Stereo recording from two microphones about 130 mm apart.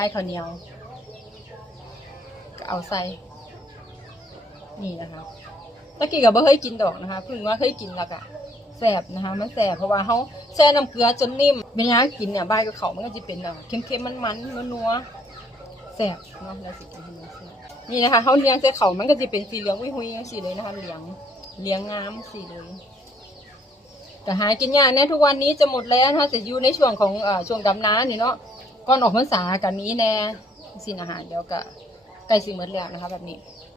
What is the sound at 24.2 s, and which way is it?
A woman's voice, 30° left (ahead or behind).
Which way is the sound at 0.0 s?
25° left (ahead or behind).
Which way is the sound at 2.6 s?
25° left (ahead or behind).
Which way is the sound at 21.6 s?
30° left (ahead or behind).